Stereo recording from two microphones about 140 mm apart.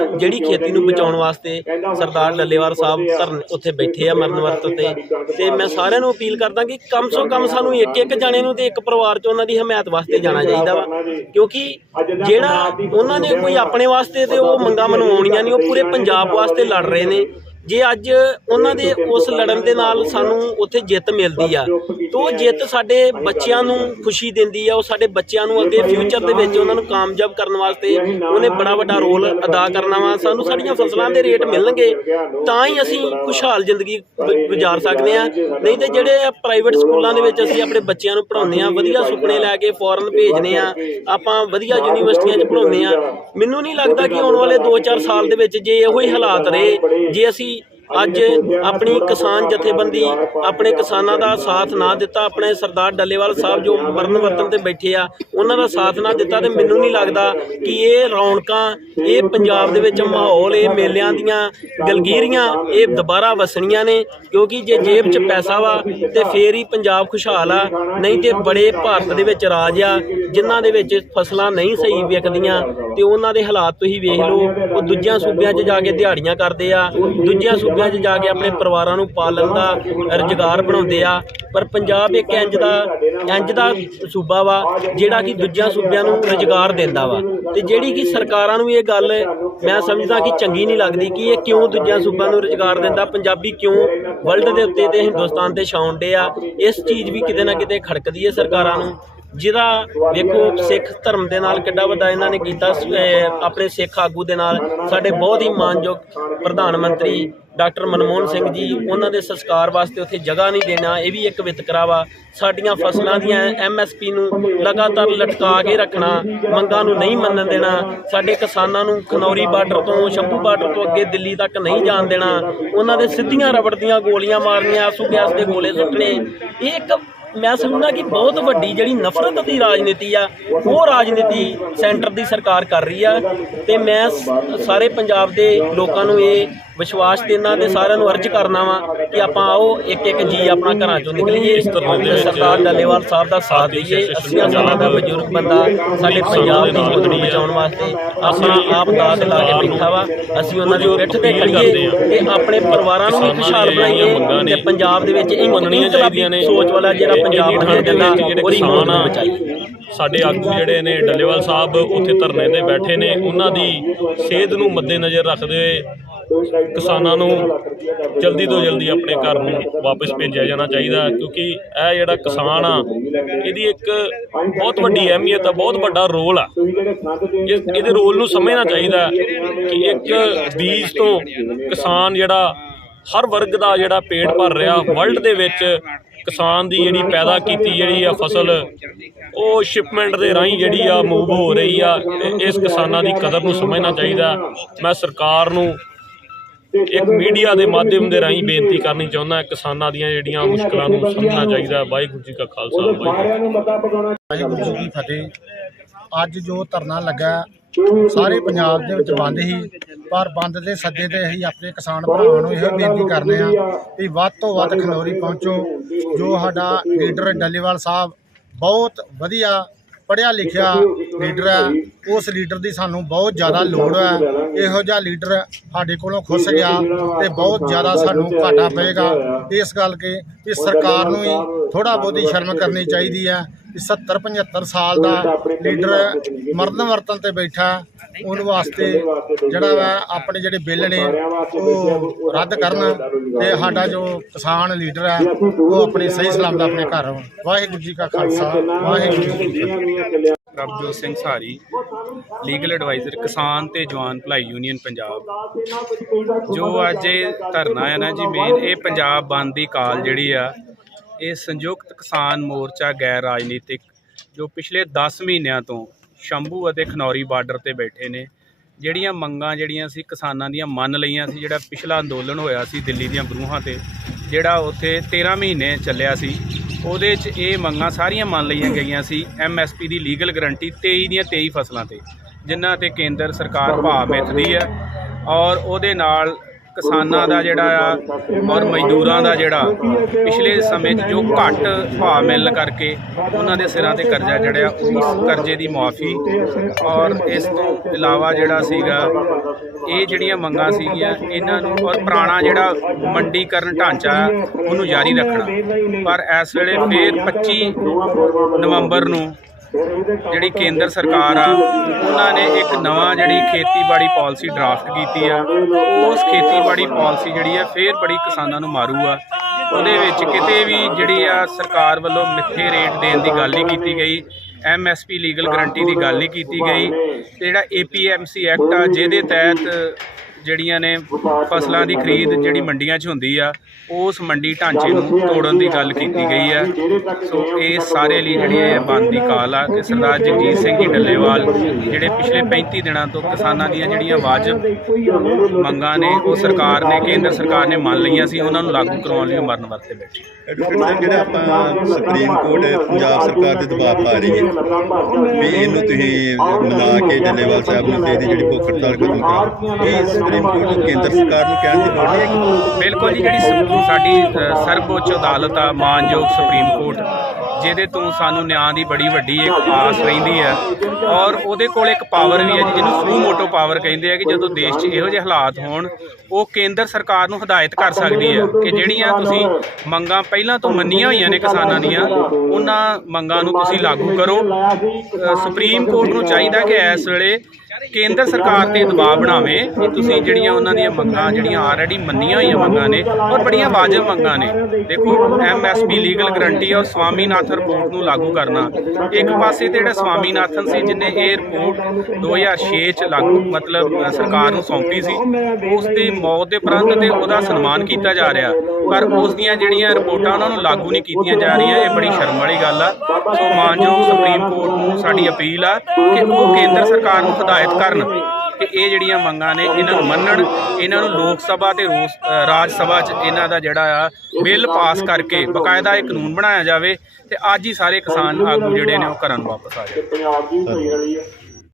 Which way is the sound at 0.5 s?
10° right (ahead or behind).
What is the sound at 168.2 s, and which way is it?
A man's voice, 5° right (ahead or behind).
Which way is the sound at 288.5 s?
10° right (ahead or behind).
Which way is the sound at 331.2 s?
5° left (ahead or behind).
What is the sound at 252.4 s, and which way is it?
A man's voice, 10° right (ahead or behind).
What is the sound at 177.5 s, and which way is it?
A man's voice, centre (ahead or behind).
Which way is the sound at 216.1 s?
15° right (ahead or behind).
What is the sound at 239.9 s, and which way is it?
A man's voice, 10° right (ahead or behind).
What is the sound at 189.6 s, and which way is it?
A man's voice, centre (ahead or behind).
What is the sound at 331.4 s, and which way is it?
A man's voice, 5° right (ahead or behind).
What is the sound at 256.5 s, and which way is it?
A man's voice, 10° right (ahead or behind).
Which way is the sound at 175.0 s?
5° right (ahead or behind).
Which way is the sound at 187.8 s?
5° right (ahead or behind).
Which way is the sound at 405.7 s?
10° right (ahead or behind).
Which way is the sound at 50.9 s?
10° right (ahead or behind).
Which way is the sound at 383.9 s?
10° right (ahead or behind).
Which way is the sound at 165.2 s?
Centre (ahead or behind).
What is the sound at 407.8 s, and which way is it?
A man's voice, 10° right (ahead or behind).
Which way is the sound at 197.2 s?
Centre (ahead or behind).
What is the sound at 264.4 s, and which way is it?
Speech, 5° right (ahead or behind).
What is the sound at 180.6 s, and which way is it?
A man's voice, 5° left (ahead or behind).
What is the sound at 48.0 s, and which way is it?
A man's voice, centre (ahead or behind).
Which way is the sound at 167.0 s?
5° right (ahead or behind).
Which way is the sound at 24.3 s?
Centre (ahead or behind).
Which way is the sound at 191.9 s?
5° left (ahead or behind).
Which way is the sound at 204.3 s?
15° right (ahead or behind).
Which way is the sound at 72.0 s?
5° right (ahead or behind).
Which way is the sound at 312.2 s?
10° right (ahead or behind).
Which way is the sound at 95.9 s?
Centre (ahead or behind).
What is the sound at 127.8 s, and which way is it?
Speech, 5° left (ahead or behind).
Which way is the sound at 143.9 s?
5° left (ahead or behind).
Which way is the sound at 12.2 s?
5° right (ahead or behind).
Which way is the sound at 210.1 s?
15° right (ahead or behind).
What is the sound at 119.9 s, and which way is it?
A man's voice, centre (ahead or behind).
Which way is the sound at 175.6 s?
5° left (ahead or behind).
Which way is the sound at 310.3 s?
5° right (ahead or behind).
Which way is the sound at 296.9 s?
10° right (ahead or behind).